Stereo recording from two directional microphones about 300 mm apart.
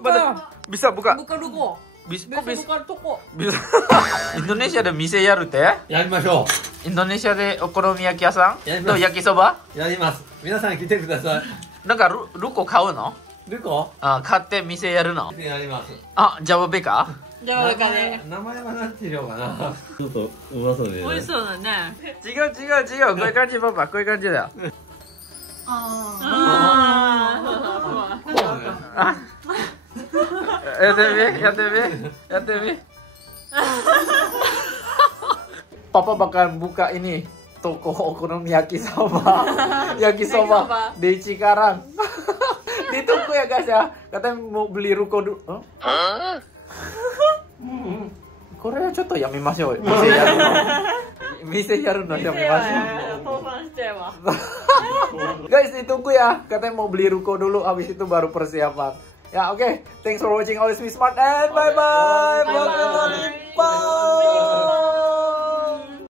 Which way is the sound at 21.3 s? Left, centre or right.
Right.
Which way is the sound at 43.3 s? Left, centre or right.
Centre.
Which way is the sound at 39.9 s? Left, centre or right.
Centre.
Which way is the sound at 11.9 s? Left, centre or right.
Centre.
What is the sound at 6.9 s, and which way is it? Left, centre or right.
Speech, centre.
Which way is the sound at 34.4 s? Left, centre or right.
Centre.